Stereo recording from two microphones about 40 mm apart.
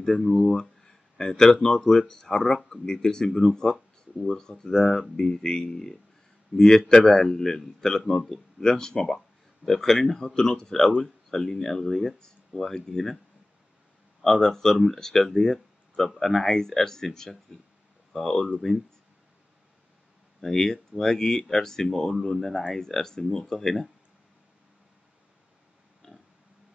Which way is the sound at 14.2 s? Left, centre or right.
Centre.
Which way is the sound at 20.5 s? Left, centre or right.
Centre.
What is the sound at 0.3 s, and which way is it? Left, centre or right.
Speech, centre.